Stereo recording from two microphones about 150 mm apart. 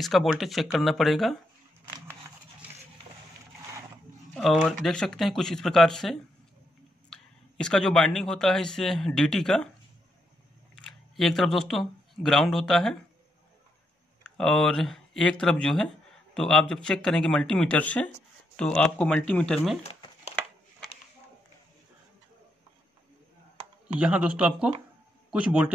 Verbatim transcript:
इसका voltage check करना पड़ेगा। और देख सकते हैं कुछ इस प्रकार से इसका जो बाइंडिंग होता है इससे डीटी का, एक तरफ दोस्तों ग्राउंड होता है और एक तरफ जो है, तो आप जब चेक करेंगे मल्टीमीटर से तो आपको मल्टीमीटर में यहाँ दोस्तों आपको कुछ वोल्टेज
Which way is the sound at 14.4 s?
5° left (ahead or behind).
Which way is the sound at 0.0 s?
Centre (ahead or behind).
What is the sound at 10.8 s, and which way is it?
Speech, centre (ahead or behind).